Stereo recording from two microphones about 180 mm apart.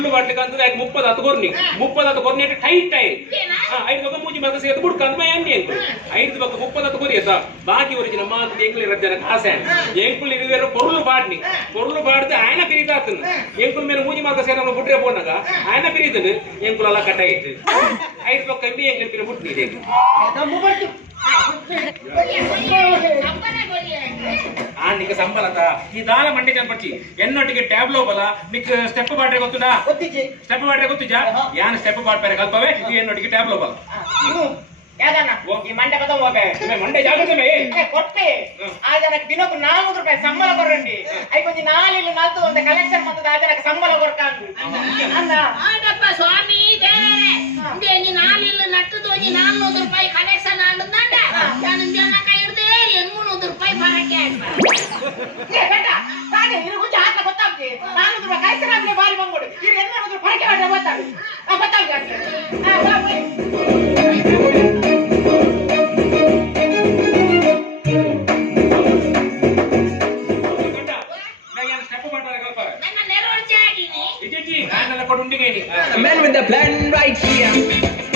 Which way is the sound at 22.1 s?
45° right (ahead or behind).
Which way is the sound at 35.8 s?
40° right (ahead or behind).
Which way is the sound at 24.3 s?
45° right (ahead or behind).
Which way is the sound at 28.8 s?
40° right (ahead or behind).